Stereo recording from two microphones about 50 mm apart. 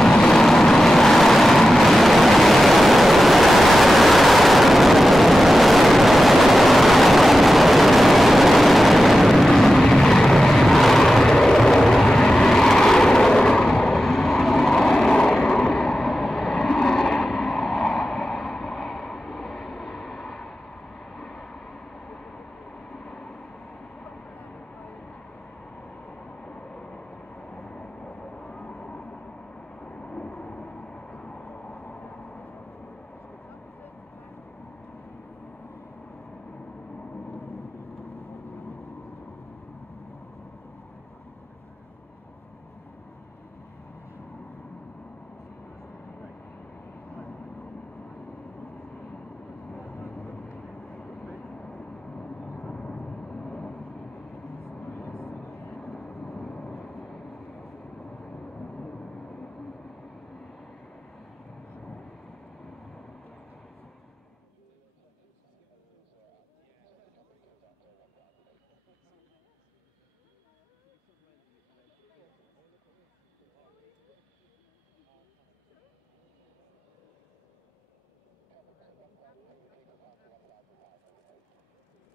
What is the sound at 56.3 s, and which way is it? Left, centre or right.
Vehicle, centre.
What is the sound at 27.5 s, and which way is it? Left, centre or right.
Vehicle, centre.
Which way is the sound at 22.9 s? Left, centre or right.
Centre.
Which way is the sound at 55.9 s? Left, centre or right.
Left.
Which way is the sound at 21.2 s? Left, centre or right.
Centre.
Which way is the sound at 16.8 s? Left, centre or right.
Centre.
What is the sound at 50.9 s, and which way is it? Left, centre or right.
Vehicle, left.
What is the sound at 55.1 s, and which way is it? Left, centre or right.
Vehicle, left.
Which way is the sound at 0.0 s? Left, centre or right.
Centre.